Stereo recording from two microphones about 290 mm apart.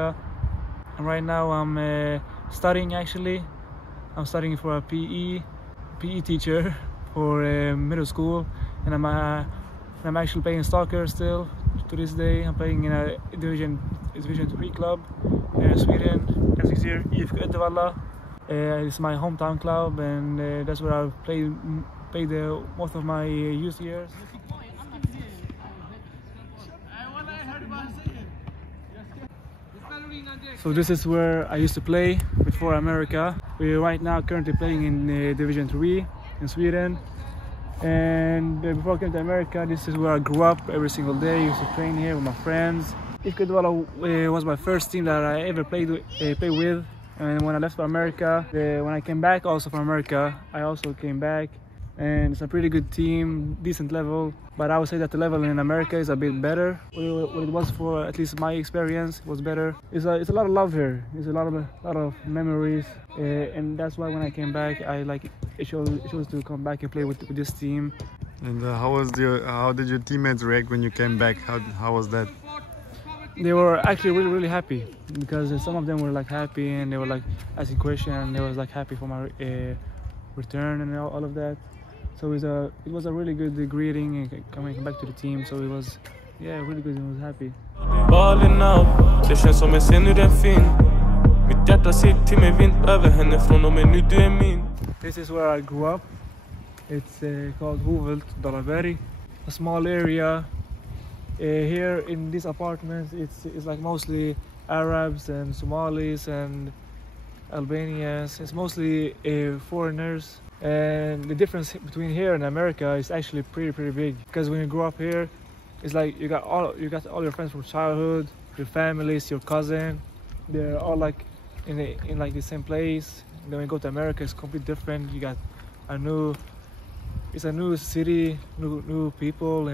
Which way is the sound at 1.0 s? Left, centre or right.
Centre.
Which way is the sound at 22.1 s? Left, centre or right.
Centre.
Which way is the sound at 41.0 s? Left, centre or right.
Centre.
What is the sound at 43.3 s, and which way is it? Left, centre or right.
Speech, centre.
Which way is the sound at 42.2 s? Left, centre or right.
Centre.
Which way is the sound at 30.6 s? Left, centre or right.
Centre.